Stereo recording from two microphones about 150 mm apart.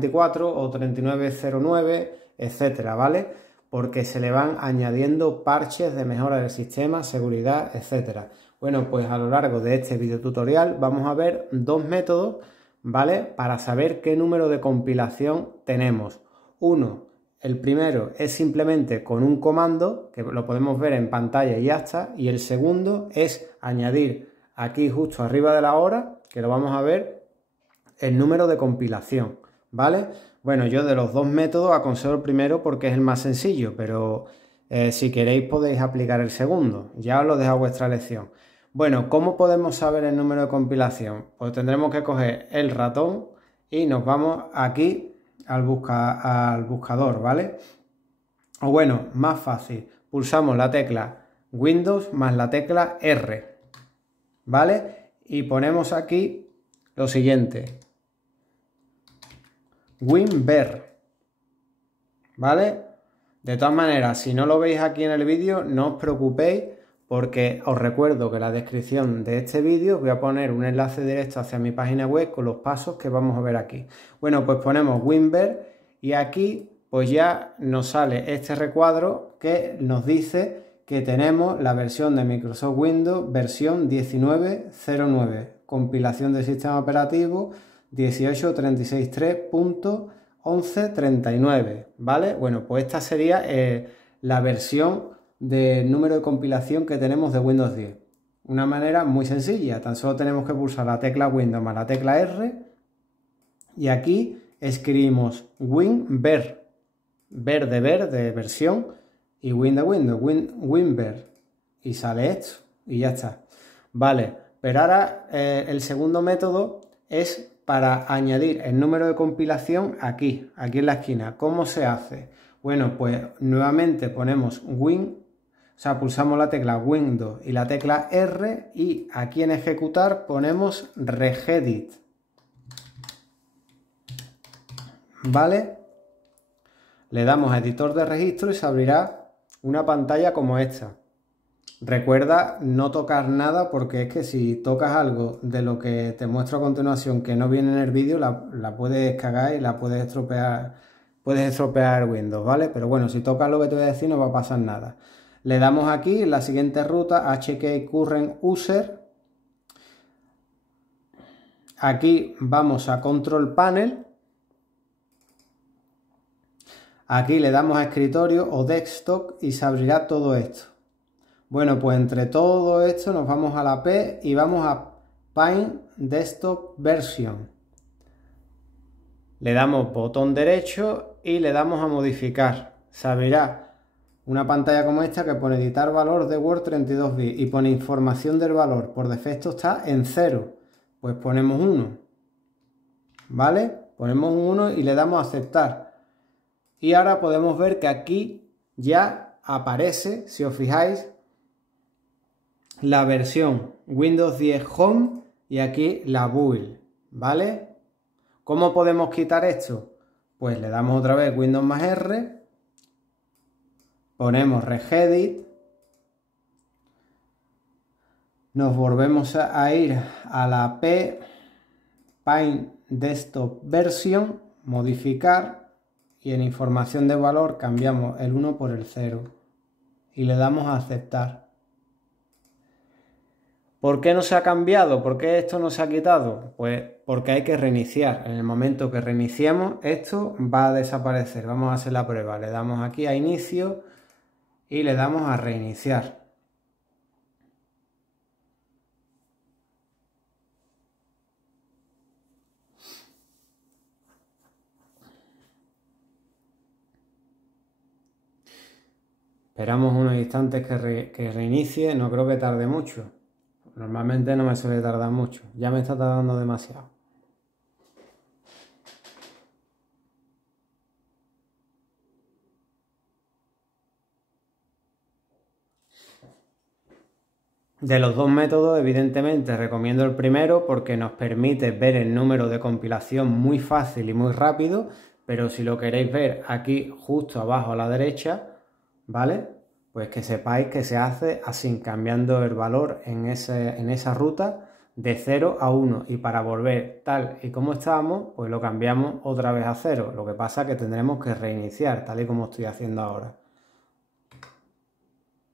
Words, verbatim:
cuatro o treinta y nueve cero nueve, etcétera, ¿vale? Porque se le van añadiendo parches de mejora del sistema, seguridad, etcétera. Bueno, pues a lo largo de este videotutorial vamos a ver dos métodos, ¿vale? Para saber qué número de compilación tenemos. Uno, el primero es simplemente con un comando, que lo podemos ver en pantalla y ya está. Y el segundo es añadir aquí justo arriba de la hora, que lo vamos a ver, el número de compilación, ¿vale? Bueno, yo de los dos métodos aconsejo el primero porque es el más sencillo, pero eh, si queréis podéis aplicar el segundo. Ya os lo dejo a vuestra elección. Bueno, ¿cómo podemos saber el número de compilación? Pues tendremos que coger el ratón y nos vamos aquí al, busca, al buscador, ¿vale? O bueno, más fácil, pulsamos la tecla Windows más la tecla R, ¿vale? Y ponemos aquí lo siguiente, WinVer, ¿vale? De todas maneras, si no lo veis aquí en el vídeo, no os preocupéis, porque os recuerdo que en la descripción de este vídeo voy a poner un enlace directo hacia mi página web con los pasos que vamos a ver aquí. Bueno, pues ponemos WinVer y aquí pues ya nos sale este recuadro que nos dice que tenemos la versión de Microsoft Windows versión diecinueve cero nueve, compilación del sistema operativo dieciocho treinta y seis tres punto once treinta y nueve, ¿vale? Bueno, pues esta sería eh, la versión del número de compilación que tenemos de Windows diez. Una manera muy sencilla, tan solo tenemos que pulsar la tecla Windows más la tecla R y aquí escribimos WinVer, ver de ver de versión y Win de Windows, Win, WinVer, y sale esto y ya está. Vale, pero ahora eh, el segundo método es para añadir el número de compilación aquí, aquí en la esquina. ¿Cómo se hace? Bueno, pues nuevamente ponemos Win, o sea, pulsamos la tecla Windows y la tecla R y aquí en ejecutar ponemos regedit, ¿vale? Le damos a editor de registro y se abrirá una pantalla como esta. Recuerda no tocar nada porque es que si tocas algo de lo que te muestro a continuación que no viene en el vídeo, la, la puedes cagar y la puedes estropear, puedes estropear Windows, ¿vale? Pero bueno, si tocas lo que te voy a decir no va a pasar nada. Le damos aquí en la siguiente ruta, H K Current User. Aquí vamos a Control Panel Aquí le damos a escritorio o desktop y se abrirá todo esto. Bueno, pues entre todo esto nos vamos a la P y vamos a Paint Desktop Version. Le damos botón derecho y le damos a modificar. Se abrirá una pantalla como esta que pone editar valor de Word treinta y dos bits y pone información del valor. Por defecto está en cero. Pues ponemos uno. ¿Vale? Ponemos un uno y le damos a aceptar. Y ahora podemos ver que aquí ya aparece, si os fijáis, la versión Windows diez Home y aquí la build, ¿vale? ¿Cómo podemos quitar esto? Pues le damos otra vez Windows más R, ponemos regedit, nos volvemos a ir a la P, Paint Desktop Version, modificar, y en información de valor cambiamos el uno por el cero y le damos a aceptar. ¿Por qué no se ha cambiado? ¿Por qué esto no se ha quitado? Pues porque hay que reiniciar. En el momento que reiniciemos esto va a desaparecer. Vamos a hacer la prueba. Le damos aquí a inicio y le damos a reiniciar. Esperamos unos instantes que, re, que reinicie, no creo que tarde mucho. Normalmente no me suele tardar mucho, ya me está tardando demasiado. De los dos métodos, evidentemente recomiendo el primero porque nos permite ver el número de compilación muy fácil y muy rápido, pero si lo queréis ver aquí justo abajo a la derecha, ¿vale? Pues que sepáis que se hace así, cambiando el valor en, ese, en esa ruta de cero a uno. Y para volver tal y como estábamos, pues lo cambiamos otra vez a cero. Lo que pasa es que tendremos que reiniciar, tal y como estoy haciendo ahora.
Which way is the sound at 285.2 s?
15° right (ahead or behind).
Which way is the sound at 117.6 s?
25° left (ahead or behind).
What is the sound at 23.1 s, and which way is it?
Speech, 35° right (ahead or behind).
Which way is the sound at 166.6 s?
25° left (ahead or behind).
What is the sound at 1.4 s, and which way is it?
Speech, 20° right (ahead or behind).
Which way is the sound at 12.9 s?
20° right (ahead or behind).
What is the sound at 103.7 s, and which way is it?
Speech, 20° left (ahead or behind).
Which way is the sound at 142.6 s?
25° left (ahead or behind).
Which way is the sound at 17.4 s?
30° right (ahead or behind).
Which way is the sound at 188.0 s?
25° left (ahead or behind).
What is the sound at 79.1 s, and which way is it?
Speech, 25° left (ahead or behind).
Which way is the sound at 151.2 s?
Centre (ahead or behind).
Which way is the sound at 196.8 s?
30° left (ahead or behind).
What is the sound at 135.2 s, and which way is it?
Speech, 20° left (ahead or behind).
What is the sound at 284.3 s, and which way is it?
Speech, 35° right (ahead or behind).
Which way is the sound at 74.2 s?
20° left (ahead or behind).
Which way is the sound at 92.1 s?
Centre (ahead or behind).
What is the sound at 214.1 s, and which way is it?
Speech, 30° left (ahead or behind).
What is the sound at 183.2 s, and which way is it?
Speech, 25° left (ahead or behind).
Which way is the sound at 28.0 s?
25° right (ahead or behind).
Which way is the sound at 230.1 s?
35° left (ahead or behind).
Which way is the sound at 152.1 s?
20° left (ahead or behind).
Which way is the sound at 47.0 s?
20° left (ahead or behind).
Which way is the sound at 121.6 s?
15° left (ahead or behind).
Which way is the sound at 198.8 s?
30° right (ahead or behind).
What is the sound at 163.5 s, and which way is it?
Speech, 15° left (ahead or behind).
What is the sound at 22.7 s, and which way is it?
Speech, 60° right (ahead or behind).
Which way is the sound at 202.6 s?
50° right (ahead or behind).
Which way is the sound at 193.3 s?
25° left (ahead or behind).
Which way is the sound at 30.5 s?
10° right (ahead or behind).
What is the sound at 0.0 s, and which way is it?
A man's voice, 10° right (ahead or behind).